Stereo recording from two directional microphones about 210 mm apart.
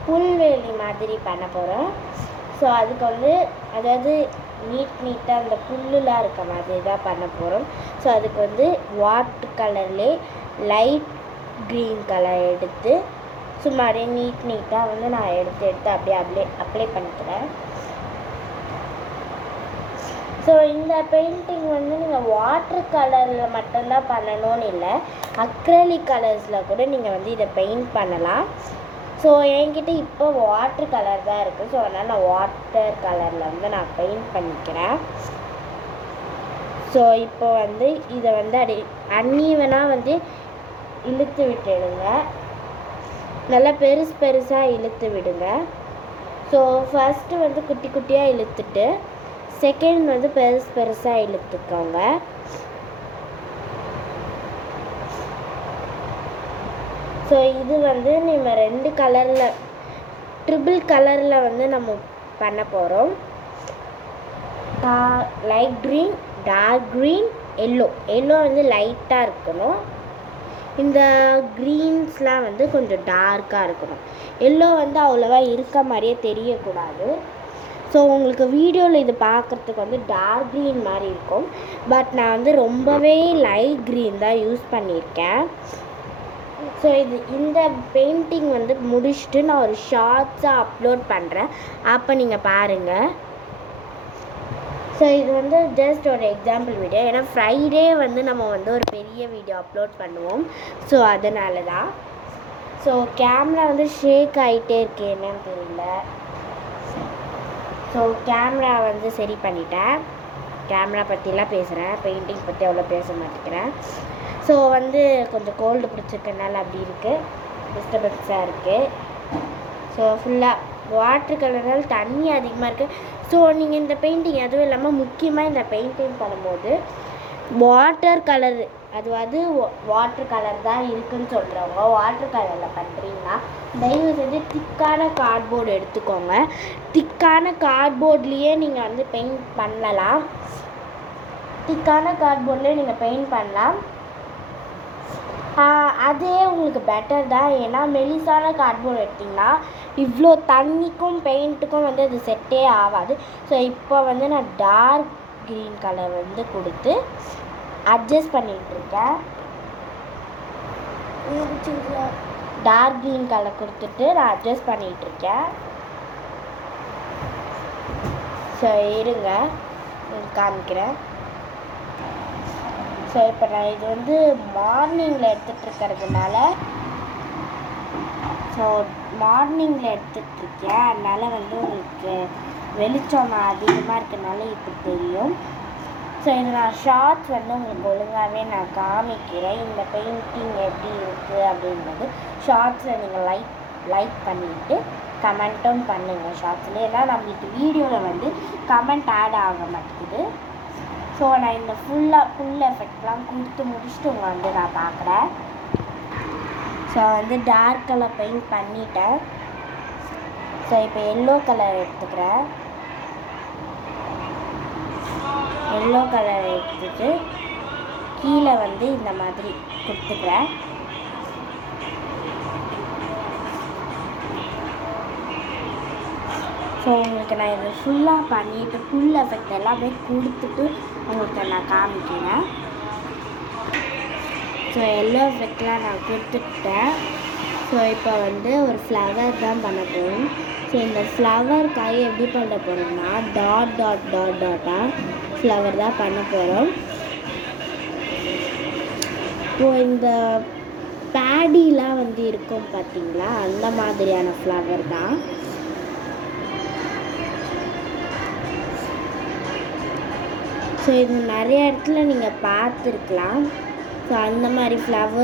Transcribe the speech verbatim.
புல்வெளி மாதிரி பண்ண போகிறோம். ஸோ அதுக்கு வந்து அதாவது நீட் நீட்டாக அந்த புல்லுலாம் இருக்க மாதிரி தான் பண்ண போகிறோம். ஸோ அதுக்கு வந்து வாட்டர் கலர்லேயே லைட் க்ரீன் கலர் எடுத்து சும்மாவே நீட் நீட்டாக வந்து நான் எடுத்து எடுத்து அப்படியே அப்ளை அப்ளை பண்ணிக்கிறேன். ஸோ இந்த பெயிண்டிங் வந்து நீங்கள் வாட்டர் கலரில் மட்டும்தான் பண்ணணும்னு இல்லை, அக்ரலிக் கலர்ஸில் கூட நீங்கள் வந்து இதை பெயிண்ட் பண்ணலாம். ஸோ என்கிட்ட இப்போ வாட்டர் கலர் தான் இருக்குது. ஸோ அதனால் நான் வாட்டர் கலரில் வந்து நான் பெயிண்ட் பண்ணிக்கிறேன். ஸோ இப்போ வந்து இதை வந்து அடி அன்னீவனாக வந்து இழுத்து விட்டுடுங்க, நல்லா பெருசு பெருசாக இழுத்து விடுங்க. ஸோ ஃபஸ்ட்டு வந்து குட்டி குட்டியாக இழுத்துட்டு செகண்ட் வந்து பெருசு பெருசாக இழுத்துக்கோங்க. ஸோ இது வந்து நம்ம ரெண்டு கலரில் ட்ரிபிள் கலரில் வந்து நம்ம பண்ண போகிறோம். Light green, dark green, yellow. Yellow வந்து லைட்டாக இருக்கணும், இந்த க்ரீன்ஸ்லாம் வந்து கொஞ்சம் டார்க்காக இருக்கணும். எல்லோ வந்து அவ்வளோவா இருக்க மாதிரியே தெரியக்கூடாது. ஸோ உங்களுக்கு வீடியோவில் இது பார்க்குறதுக்கு வந்து டார்க் க்ரீன் மாதிரி இருக்கும், பட் நான் வந்து ரொம்பவே லைட் க்ரீன் தான் யூஸ் பண்ணியிருக்கேன். ஸோ இது இந்த பெயிண்டிங் வந்து முடிச்சுட்டு நான் ஒரு ஷார்ட்ஸாக அப்லோட் பண்ணுறேன், அப்போ நீங்கள் பாருங்கள். ஸோ இது வந்து ஜஸ்ட் ஒரு எக்ஸாம்பிள் வீடியோ, ஏன்னா ஃப்ரைடே வந்து நம்ம வந்து ஒரு பெரிய வீடியோ அப்லோட் பண்ணுவோம். ஸோ அதனால தான். ஸோ கேமரா வந்து ஷேக் ஆகிட்டே இருக்கு, என்னன்னு தெரியல. ஸோ கேமரா வந்து சரி பண்ணிட்டேன். கேமரா பற்றிலாம் பேசுகிறேன், பெயிண்டிங் பற்றி அவ்வளோ பேச மாட்டேங்கிறேன். ஸோ வந்து கொஞ்சம் கோல்டு பிடிச்சிருக்கனால அப்படி இருக்குது, டிஸ்டர்பன்ஸாக இருக்குது. ஸோ ஃபுல்லாக வாட்டர் கலர்னால தண்ணி அதிகமாக இருக்குது. ஸோ நீங்கள் இந்த பெயிண்டிங் அதுவும் இல்லாமல் முக்கியமாக இந்த பெயிண்டிங் பண்ணும்போது வாட்டர் கலர், அதுவாது வாட்டர் கலர் தான் இருக்குதுன்னு சொல்கிறவங்க வாட்டர் கலரில் பண்ணுறீங்கன்னா தயவு செஞ்சு திக்கான கார்ட்போர்டு எடுத்துக்கோங்க. திக்கான கார்ட்போர்ட்லேயே நீங்கள் வந்து பெயிண்ட் பண்ணலாம். திக்கான கார்ட்போர்ட்லேயே நீங்கள் பெயிண்ட் பண்ணலாம். அதே உங்களுக்கு பெட்டர் தான். ஏன்னா மெலிசான கார்ட்போர்ட் எடுத்திங்கன்னா இவ்வளோ தண்ணிக்கும் பெயிண்ட்டுக்கும் வந்து அது செட்டே ஆகாது. ஸோ இப்போ வந்து நான் டார்க் க்ரீன் கலர் வந்து கொடுத்து அட்ஜஸ்ட் பண்ணிகிட்ருக்கேன். டார்க் க்ரீன் கலர் கொடுத்துட்டு நான் அட்ஜஸ்ட் பண்ணிகிட்ருக்கேன். ஸோ இருங்க காமிக்கிறேன். ஸோ இப்போ நான் இது வந்து மார்னிங்கில் எடுத்துகிட்ருக்கிறதுனால ஸோ மார்னிங்கில் எடுத்துகிட்ருக்கேன், அதனால் வந்து உங்களுக்கு வெளிச்சம் அதிகமாக இருக்கிறதுனால இப்போ தெரியும். ஸோ இது நான் ஷார்ட்ஸ் வந்து உங்களுக்கு ஒழுங்காகவே நான் காமிக்கிறேன், இந்த பெயிண்டிங் எப்படி இருக்குது அப்படின்றது. ஷார்ட்ஸில் நீங்கள் லைக் லைக் பண்ணிவிட்டு கமெண்ட்டும் பண்ணுங்கள் ஷார்ட்ஸில், ஏன்னா நம்மளுக்கு வீடியோவில் வந்து கமெண்ட் ஆட் ஆக மாட்டேங்குது. ஸோ நான் இந்த ஃபுல்லாக ஃபுல் எஃபெக்ட்லாம் கொடுத்து முடிச்சுட்டு உங்களை வந்து நான் பார்க்குறேன். ஸோ வந்து டார்க் கலர் பெயிண்ட் பண்ணிட்டேன். ஸோ இப்போ எல்லோ கலர் எடுத்துக்கிறேன். எல்லோ கலர் எடுத்துட்டு கீழே வந்து இந்த மாதிரி கொடுத்துக்கிறேன். ஸோ உங்களுக்கு நான் இதை ஃபுல்லாக பண்ணிவிட்டு ஃபுல் எஃபெக்ட் எல்லாமே கொடுத்துட்டு உங்களுக்கு நான் காமிக்கிறேன். ஸோ எல்லோ எஃபெக்ட்லாம் நான் கொடுத்துட்டேன். ஸோ இப்போ வந்து ஒரு ஃப்ளவர் தான் பண்ண போகிறோம். ஸோ இந்த ஃப்ளவர் காய் எப்படி பண்ண போகிறோம்னா டாட் டாட் டாட் டாட்டாக ஃப்ளவர் தான் பண்ண போகிறோம். இப்போ இந்த பேடிலாம் வந்து இருக்கும் பார்த்தீங்களா, அந்த மாதிரியான ஃப்ளவர் தான். ஸோ இது நிறைய இடத்துல நீங்கள் பார்த்துருக்கலாம். ஸோ அந்த மாதிரி ஃப்ளவர்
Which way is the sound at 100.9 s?
40° right (ahead or behind).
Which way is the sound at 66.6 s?
25° right (ahead or behind).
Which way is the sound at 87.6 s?
20° right (ahead or behind).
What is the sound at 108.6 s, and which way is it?
Speech, 30° right (ahead or behind).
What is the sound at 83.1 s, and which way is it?
A child's voice, 25° right (ahead or behind).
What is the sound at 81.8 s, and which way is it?
A woman's voice, 40° right (ahead or behind).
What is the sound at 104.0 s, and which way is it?
Speech, 20° right (ahead or behind).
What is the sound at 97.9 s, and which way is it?
A woman's voice, 60° right (ahead or behind).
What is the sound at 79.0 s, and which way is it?
A child's voice, 30° right (ahead or behind).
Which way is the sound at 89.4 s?
35° right (ahead or behind).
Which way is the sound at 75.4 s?
25° right (ahead or behind).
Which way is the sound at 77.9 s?
35° right (ahead or behind).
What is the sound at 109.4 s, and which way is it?
Speech, 40° right (ahead or behind).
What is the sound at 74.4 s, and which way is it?
A woman's voice, 50° right (ahead or behind).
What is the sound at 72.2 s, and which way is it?
A woman's voice, 55° right (ahead or behind).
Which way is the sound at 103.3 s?
40° right (ahead or behind).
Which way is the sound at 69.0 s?
45° right (ahead or behind).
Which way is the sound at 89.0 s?
20° right (ahead or behind).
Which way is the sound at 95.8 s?
45° right (ahead or behind).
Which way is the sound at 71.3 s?
30° right (ahead or behind).